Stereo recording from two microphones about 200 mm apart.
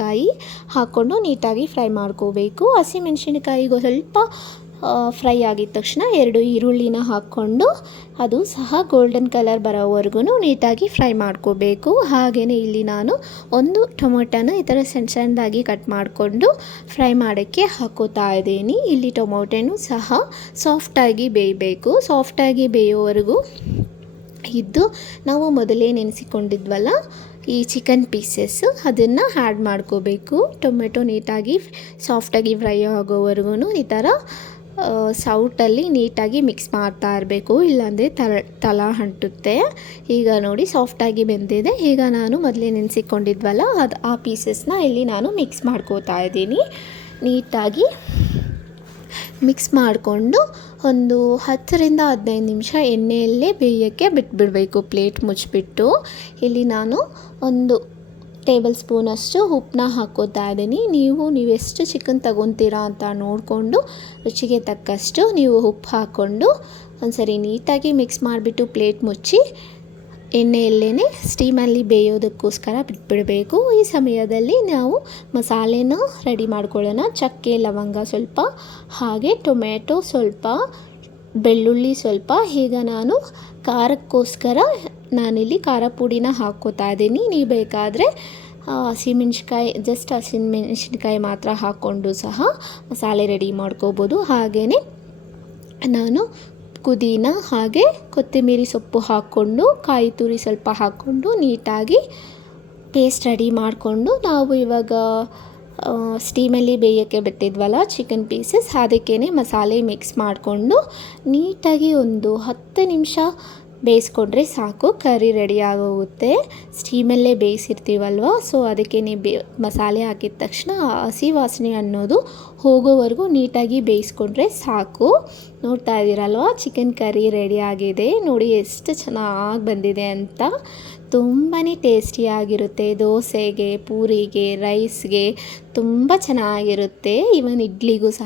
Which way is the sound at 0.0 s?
40° left (ahead or behind).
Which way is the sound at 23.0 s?
40° left (ahead or behind).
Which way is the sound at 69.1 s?
35° left (ahead or behind).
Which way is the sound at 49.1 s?
40° left (ahead or behind).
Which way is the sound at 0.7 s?
30° left (ahead or behind).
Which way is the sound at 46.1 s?
35° left (ahead or behind).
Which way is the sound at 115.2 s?
35° left (ahead or behind).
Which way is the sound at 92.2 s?
30° left (ahead or behind).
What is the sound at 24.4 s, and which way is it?
A woman's voice, 35° left (ahead or behind).